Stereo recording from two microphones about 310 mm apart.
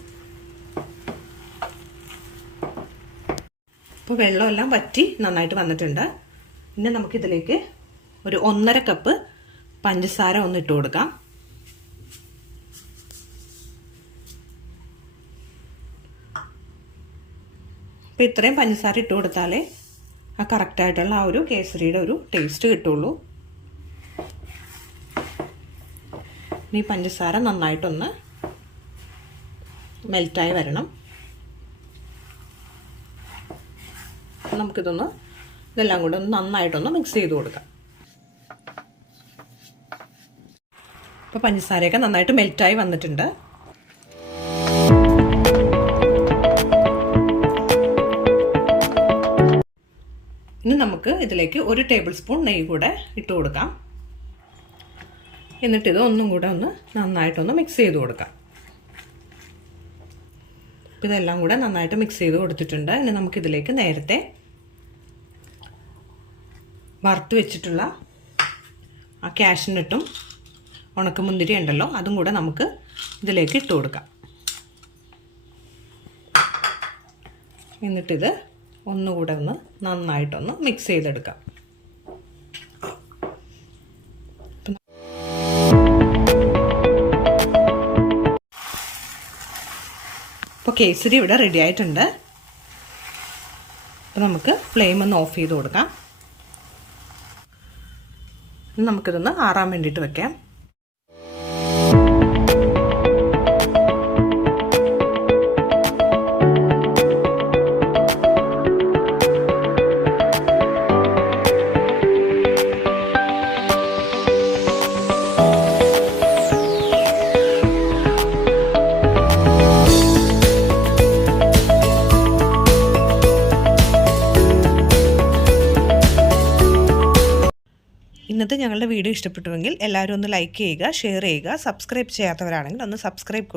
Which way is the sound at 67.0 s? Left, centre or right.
Right.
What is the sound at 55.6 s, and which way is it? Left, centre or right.
Speech, right.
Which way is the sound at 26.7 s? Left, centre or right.
Right.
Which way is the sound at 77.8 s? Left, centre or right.
Right.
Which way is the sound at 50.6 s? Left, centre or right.
Right.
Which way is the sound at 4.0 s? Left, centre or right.
Right.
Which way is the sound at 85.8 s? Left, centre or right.
Centre.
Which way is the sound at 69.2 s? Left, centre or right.
Right.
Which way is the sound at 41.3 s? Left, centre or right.
Right.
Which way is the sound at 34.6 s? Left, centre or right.
Centre.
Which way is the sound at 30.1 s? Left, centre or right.
Centre.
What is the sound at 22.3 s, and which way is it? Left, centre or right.
A woman's voice, centre.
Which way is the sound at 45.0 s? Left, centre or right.
Centre.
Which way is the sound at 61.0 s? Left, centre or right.
Right.